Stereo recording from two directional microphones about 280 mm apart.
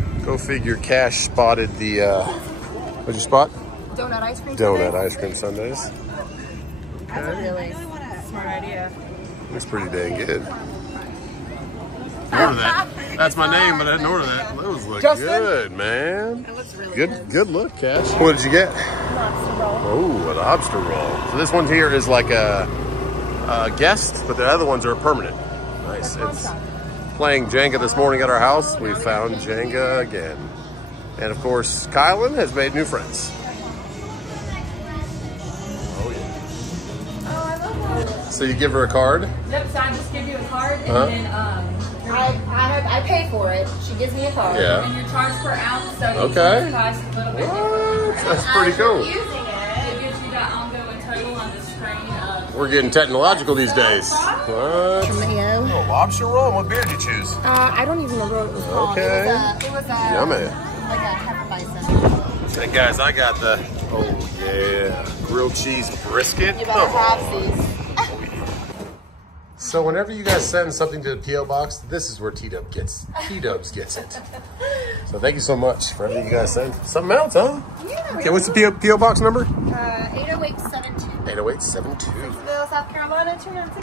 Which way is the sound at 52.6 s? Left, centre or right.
Centre.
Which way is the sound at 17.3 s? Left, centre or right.
Centre.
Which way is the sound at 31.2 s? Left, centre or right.
Centre.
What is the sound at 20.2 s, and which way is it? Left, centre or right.
Speech, centre.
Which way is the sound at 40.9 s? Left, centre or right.
Centre.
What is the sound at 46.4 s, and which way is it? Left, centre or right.
Speech, centre.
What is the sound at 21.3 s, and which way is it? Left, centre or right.
Speech, centre.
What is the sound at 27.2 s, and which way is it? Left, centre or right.
Speech, centre.